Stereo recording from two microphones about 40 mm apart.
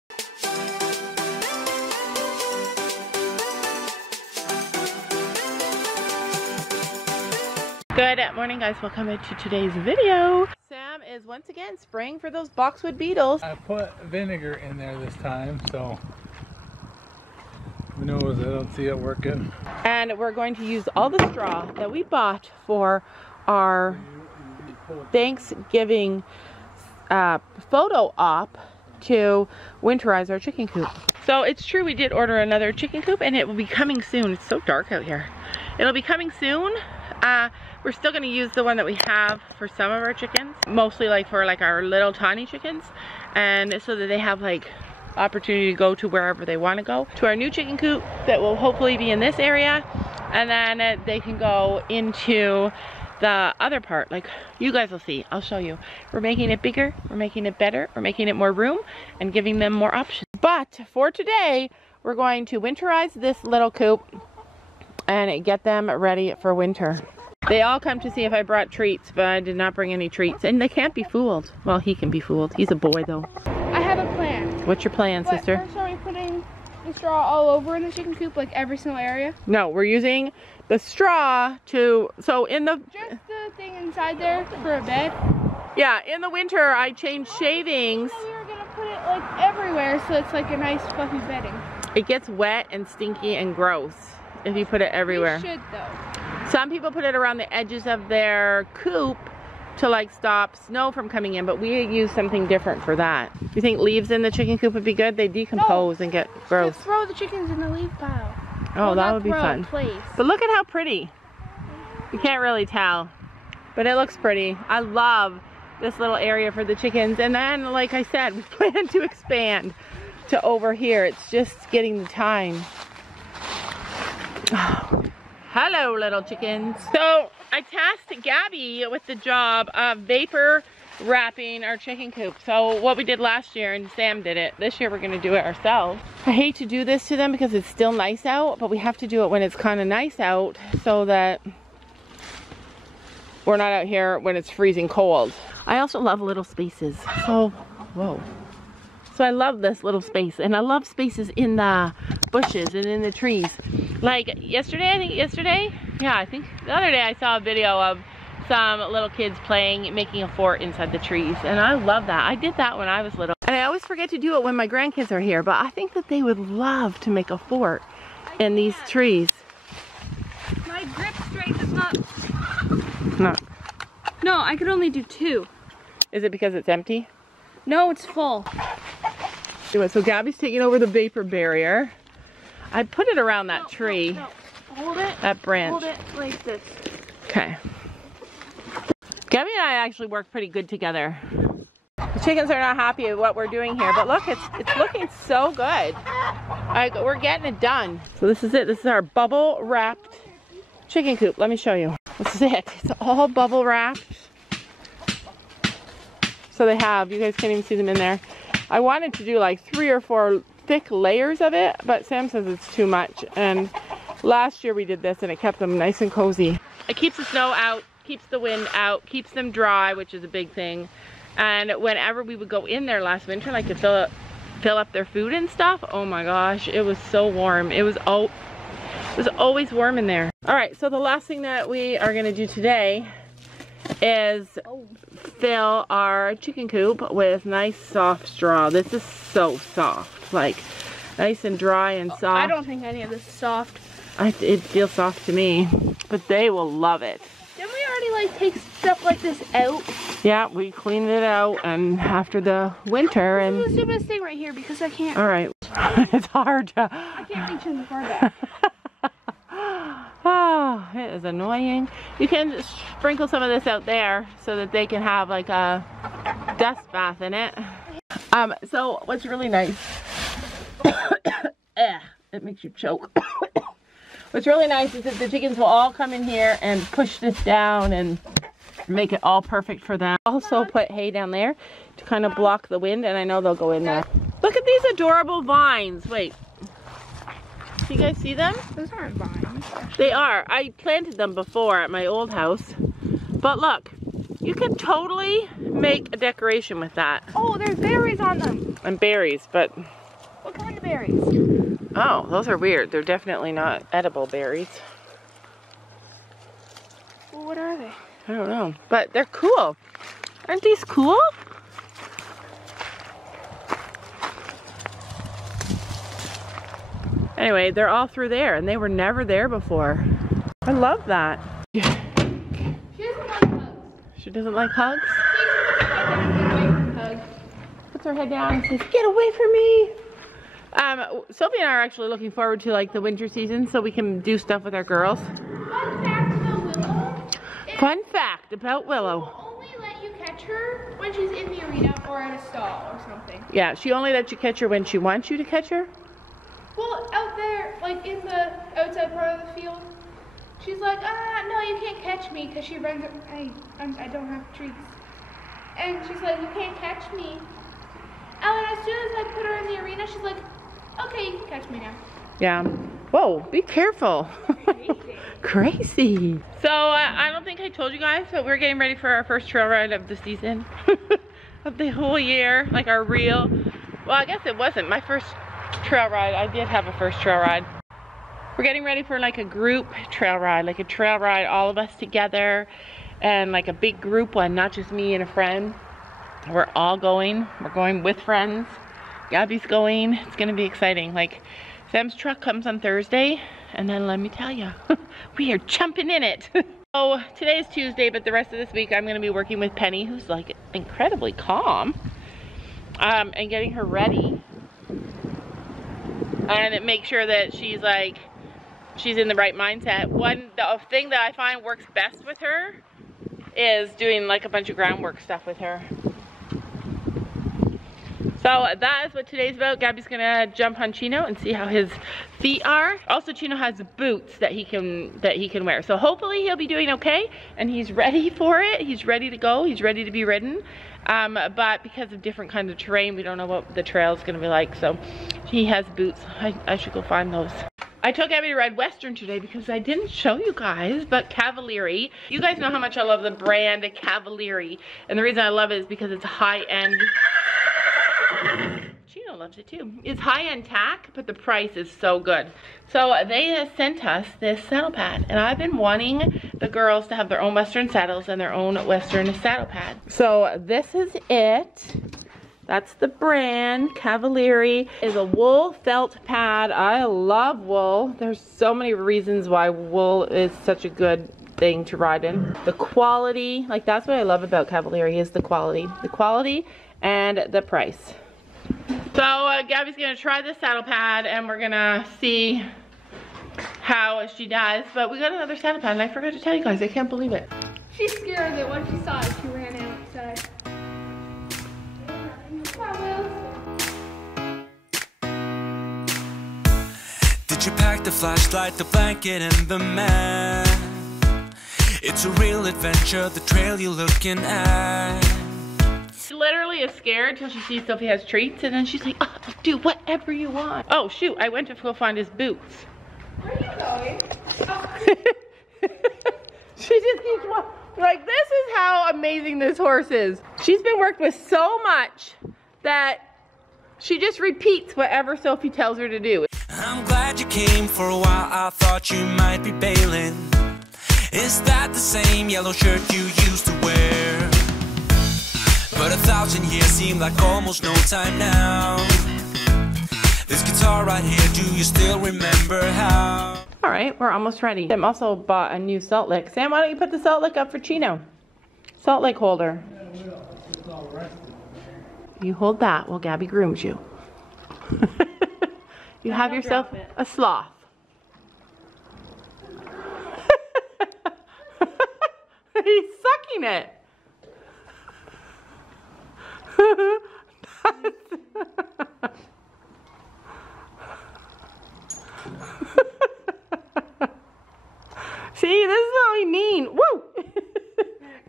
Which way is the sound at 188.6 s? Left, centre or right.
Right.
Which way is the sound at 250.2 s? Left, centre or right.
Right.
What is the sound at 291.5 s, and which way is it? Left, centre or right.
A woman's voice, centre.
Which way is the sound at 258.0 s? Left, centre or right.
Right.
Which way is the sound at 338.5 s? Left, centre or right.
Right.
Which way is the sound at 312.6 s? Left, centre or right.
Centre.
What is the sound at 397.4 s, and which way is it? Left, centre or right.
Speech, centre.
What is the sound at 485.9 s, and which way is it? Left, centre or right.
A woman's voice, centre.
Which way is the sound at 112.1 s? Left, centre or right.
Centre.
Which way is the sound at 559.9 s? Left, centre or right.
Right.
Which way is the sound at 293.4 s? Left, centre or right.
Centre.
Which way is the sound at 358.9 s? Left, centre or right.
Centre.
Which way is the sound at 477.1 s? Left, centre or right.
Centre.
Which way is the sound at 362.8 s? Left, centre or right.
Right.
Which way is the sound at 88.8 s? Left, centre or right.
Centre.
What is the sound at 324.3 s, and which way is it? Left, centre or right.
Neigh, right.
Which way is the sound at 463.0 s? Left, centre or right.
Centre.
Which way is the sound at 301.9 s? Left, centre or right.
Right.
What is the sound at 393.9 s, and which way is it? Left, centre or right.
Speech, centre.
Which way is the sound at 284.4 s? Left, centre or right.
Right.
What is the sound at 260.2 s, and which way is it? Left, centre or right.
Speech, right.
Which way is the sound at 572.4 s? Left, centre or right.
Centre.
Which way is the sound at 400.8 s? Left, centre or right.
Centre.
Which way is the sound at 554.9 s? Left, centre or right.
Right.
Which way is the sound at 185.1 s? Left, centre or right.
Right.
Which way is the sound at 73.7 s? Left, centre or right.
Centre.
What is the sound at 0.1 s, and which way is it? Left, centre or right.
Music, centre.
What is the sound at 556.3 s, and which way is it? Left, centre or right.
A woman's voice, right.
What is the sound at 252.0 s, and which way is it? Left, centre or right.
Speech, right.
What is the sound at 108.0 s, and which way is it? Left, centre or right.
Speech, centre.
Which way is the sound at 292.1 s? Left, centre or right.
Right.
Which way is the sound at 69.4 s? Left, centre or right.
Centre.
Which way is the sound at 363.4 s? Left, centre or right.
Right.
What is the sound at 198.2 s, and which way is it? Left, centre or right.
Speech, centre.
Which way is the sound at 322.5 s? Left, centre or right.
Right.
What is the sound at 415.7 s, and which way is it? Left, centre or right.
Speech, right.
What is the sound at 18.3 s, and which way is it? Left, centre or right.
Speech, centre.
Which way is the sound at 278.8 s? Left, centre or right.
Centre.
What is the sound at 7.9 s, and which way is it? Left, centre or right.
Speech, centre.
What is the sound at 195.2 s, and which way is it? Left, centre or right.
Speech, centre.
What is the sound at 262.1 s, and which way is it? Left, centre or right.
Speech, centre.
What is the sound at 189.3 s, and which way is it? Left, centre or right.
Speech, right.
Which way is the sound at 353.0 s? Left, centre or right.
Right.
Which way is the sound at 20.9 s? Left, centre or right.
Right.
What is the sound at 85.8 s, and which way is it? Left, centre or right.
Speech, right.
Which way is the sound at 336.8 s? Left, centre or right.
Right.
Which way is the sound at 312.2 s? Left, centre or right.
Right.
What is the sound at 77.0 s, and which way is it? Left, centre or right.
A woman's voice, centre.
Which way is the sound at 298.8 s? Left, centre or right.
Right.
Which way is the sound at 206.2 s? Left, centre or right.
Centre.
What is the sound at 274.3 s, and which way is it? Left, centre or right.
Speech, centre.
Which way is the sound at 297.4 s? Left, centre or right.
Left.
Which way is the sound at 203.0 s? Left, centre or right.
Right.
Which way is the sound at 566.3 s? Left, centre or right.
Centre.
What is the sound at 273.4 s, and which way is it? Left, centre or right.
Cough, left.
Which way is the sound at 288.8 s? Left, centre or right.
Centre.